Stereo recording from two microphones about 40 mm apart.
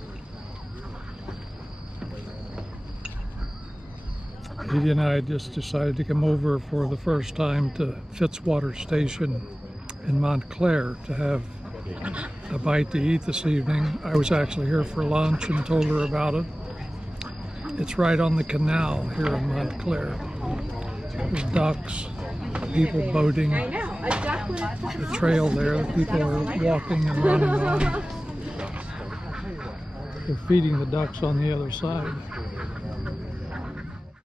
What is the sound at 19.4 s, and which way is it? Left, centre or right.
Speech, centre.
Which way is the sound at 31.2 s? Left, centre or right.
Left.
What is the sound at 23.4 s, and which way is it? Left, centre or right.
Speech, right.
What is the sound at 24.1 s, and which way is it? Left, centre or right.
Speech, right.